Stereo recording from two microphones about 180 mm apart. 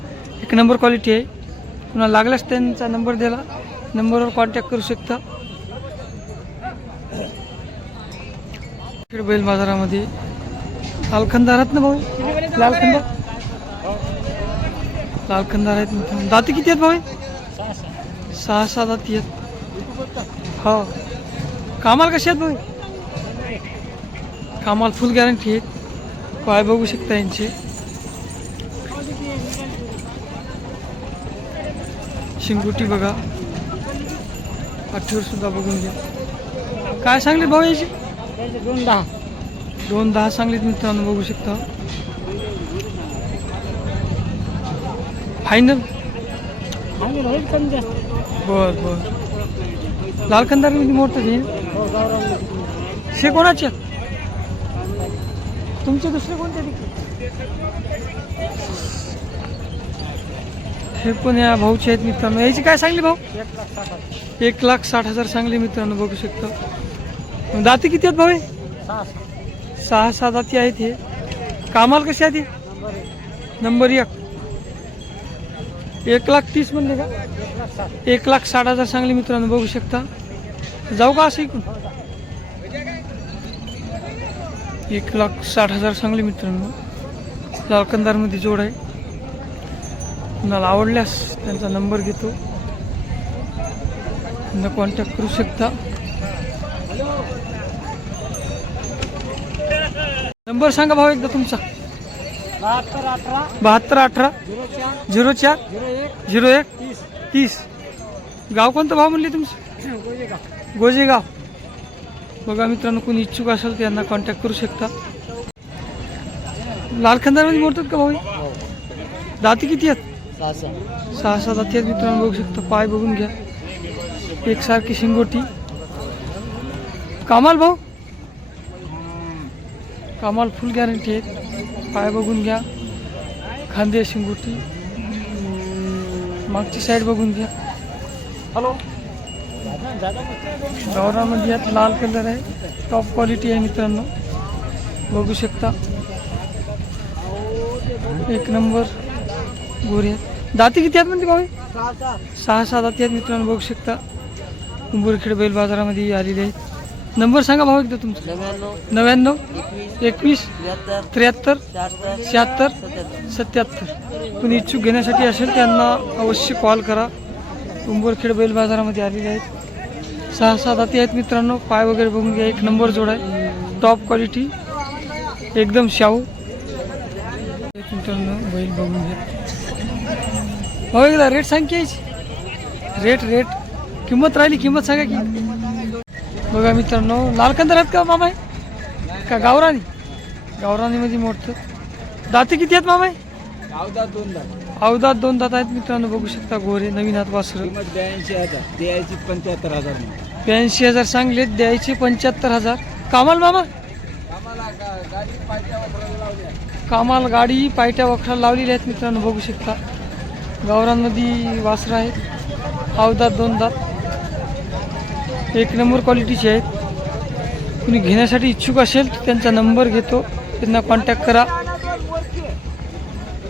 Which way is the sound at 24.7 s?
Centre (ahead or behind).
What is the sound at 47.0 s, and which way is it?
Speech, 40° left (ahead or behind).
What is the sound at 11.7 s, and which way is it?
Speech, 15° right (ahead or behind).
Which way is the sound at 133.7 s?
5° left (ahead or behind).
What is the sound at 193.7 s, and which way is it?
Speech, 35° left (ahead or behind).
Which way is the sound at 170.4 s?
Centre (ahead or behind).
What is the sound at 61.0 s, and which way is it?
Speech, 5° right (ahead or behind).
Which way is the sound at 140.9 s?
10° right (ahead or behind).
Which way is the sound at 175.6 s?
10° right (ahead or behind).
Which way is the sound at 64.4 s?
5° right (ahead or behind).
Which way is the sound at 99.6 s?
55° left (ahead or behind).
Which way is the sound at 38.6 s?
35° left (ahead or behind).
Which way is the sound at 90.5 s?
10° right (ahead or behind).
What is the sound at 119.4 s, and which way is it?
Speech, centre (ahead or behind).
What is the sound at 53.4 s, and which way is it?
Speech, 10° right (ahead or behind).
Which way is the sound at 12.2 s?
50° right (ahead or behind).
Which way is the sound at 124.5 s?
10° left (ahead or behind).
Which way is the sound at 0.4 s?
5° right (ahead or behind).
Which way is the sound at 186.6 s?
Centre (ahead or behind).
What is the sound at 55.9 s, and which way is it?
Speech, 20° right (ahead or behind).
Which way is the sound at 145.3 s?
5° right (ahead or behind).